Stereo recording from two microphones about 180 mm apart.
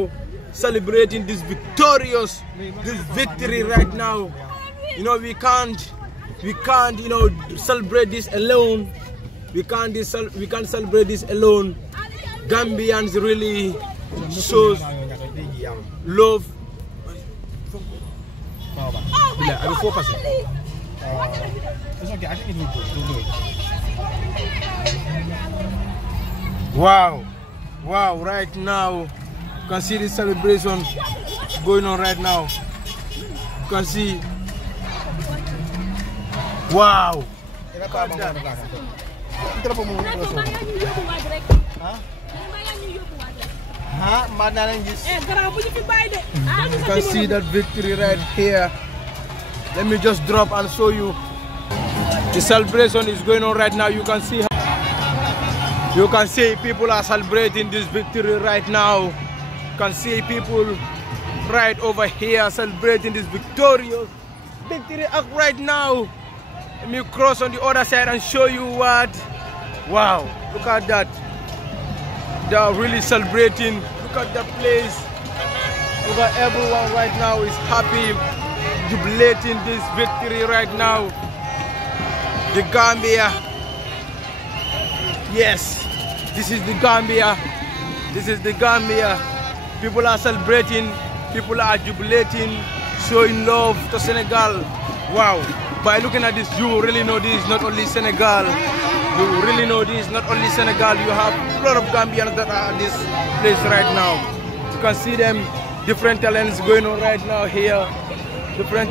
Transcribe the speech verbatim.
celebrating this victorious, this victory right now. You know, we can't, we can't, you know, celebrate this alone. We can't, we can't celebrate this alone. Gambians really shows love. I will focus it. Uh, it's okay. I think it will go. It will do it. Wow, wow! Right now, you can see the celebrations going on right now. You can see. Wow! Look at that. You can see that victory right here. Let me just drop and show you. The celebration is going on right now. You can see how, you can see people are celebrating this victory right now. You can see people right over here celebrating this victorious victory right now. Let me cross on the other side and show you what. Wow, look at that. They are really celebrating. Look at the place. Look at everyone right now is happy, jubilating this victory right now. The Gambia. Yes, this is the Gambia. This is the Gambia. People are celebrating. People are jubilating, showing love to Senegal. Wow. By looking at this, you really know this is not only Senegal. You really know this is not only Senegal. You have a lot of Gambians that are at this place right now. You can see them, different talents going on right now here. Different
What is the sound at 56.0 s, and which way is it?
Speech, 20° left (ahead or behind).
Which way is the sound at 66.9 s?
5° left (ahead or behind).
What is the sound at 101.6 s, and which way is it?
A man's voice, centre (ahead or behind).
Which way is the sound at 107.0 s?
10° right (ahead or behind).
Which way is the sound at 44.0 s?
60° left (ahead or behind).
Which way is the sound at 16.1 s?
Centre (ahead or behind).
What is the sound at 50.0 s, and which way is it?
Speech, 5° left (ahead or behind).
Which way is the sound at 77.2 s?
5° right (ahead or behind).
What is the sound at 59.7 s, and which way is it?
Speech, 10° left (ahead or behind).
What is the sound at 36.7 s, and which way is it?
Speech, 5° left (ahead or behind).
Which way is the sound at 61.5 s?
5° left (ahead or behind).